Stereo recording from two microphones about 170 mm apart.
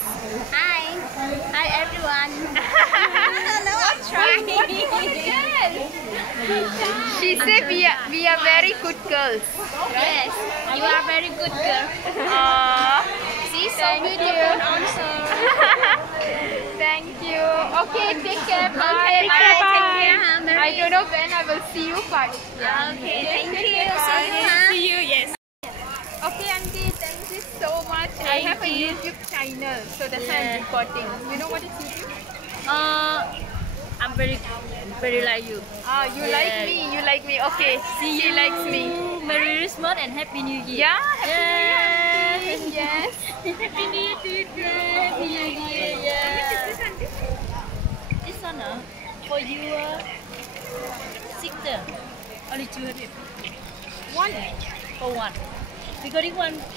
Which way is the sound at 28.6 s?
Centre (ahead or behind).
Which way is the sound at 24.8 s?
40° left (ahead or behind).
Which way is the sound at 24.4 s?
15° left (ahead or behind).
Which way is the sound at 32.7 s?
5° left (ahead or behind).